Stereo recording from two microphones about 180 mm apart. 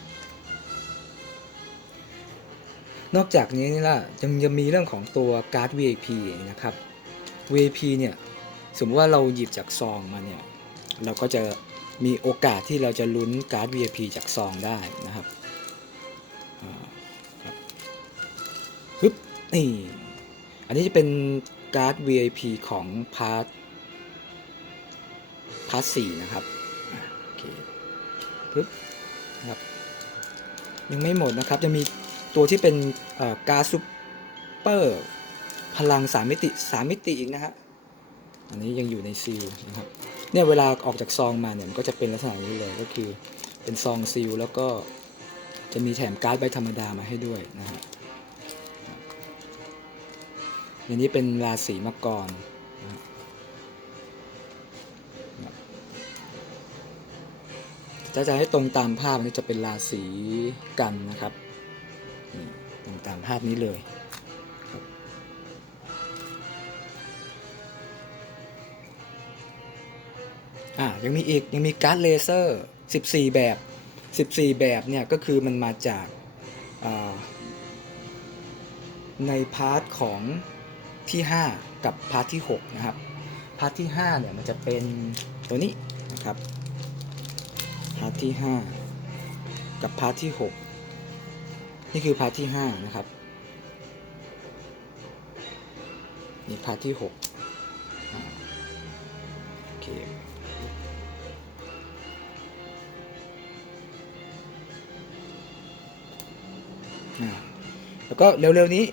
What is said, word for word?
นอกจากนี้นี่ล่ะยังจะมีเรื่องของตัวการ์ด วี ไอ พี นะครับ วี ไอ พี เนี่ยสมมติว่าเราหยิบจากซองมาเนี่ยเราก็จะมีโอกาสที่เราจะลุ้นการ์ด วี ไอ พี จากซองได้นะครับฮึบนี่อันนี้จะเป็นการ์ด วี ไอ พี ของพาร์ทพาร์ทสี่นะครับโอเคฮึบครับยังไม่หมดนะครับจะมีตัวที่เป็นการ์ดซุปเปอร์พลังสามมิติสามมิติอีกนะฮะอันนี้ยังอยู่ในซีลนะครับเนี่ยเวลาออกจากซองมาเนี่ยมันก็จะเป็นลักษณะนี้เลยก็คือเป็นซองซีลแล้วก็จะมีแถมการ์ดใบธรรมดามาให้ด้วยนะฮะอย่างนี้เป็นราศีมังกรจะจะให้ตรงตามภาพนี้จะเป็นราศีกันนะครับตรงตามภาพนี้เลยอ่ายังมีอีกยังมีการ์ดเลเซอร์สิบสี่แบบสิบสี่แบบเนี่ยก็คือมันมาจากในพาร์ทของที่ห้ากับพาร์ทที่หกนะครับพาร์ทที่ห้าเนี่ยมันจะเป็นตัวนี้นะครับพาร์ทที่ห้ากับพาร์ทที่หกนี่คือพาร์ทที่ห้านะครับนี่พาร์ทที่หกโอเคแล้วก็เร็วๆนี้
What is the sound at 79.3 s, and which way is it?
Speech, 55° left (ahead or behind).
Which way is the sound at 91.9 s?
35° left (ahead or behind).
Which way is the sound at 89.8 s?
40° left (ahead or behind).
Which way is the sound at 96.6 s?
25° left (ahead or behind).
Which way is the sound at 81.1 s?
50° left (ahead or behind).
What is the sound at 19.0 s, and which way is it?
Speech, 40° left (ahead or behind).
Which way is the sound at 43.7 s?
35° left (ahead or behind).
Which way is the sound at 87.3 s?
30° left (ahead or behind).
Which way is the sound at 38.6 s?
35° left (ahead or behind).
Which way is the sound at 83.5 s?
65° left (ahead or behind).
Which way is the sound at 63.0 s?
45° left (ahead or behind).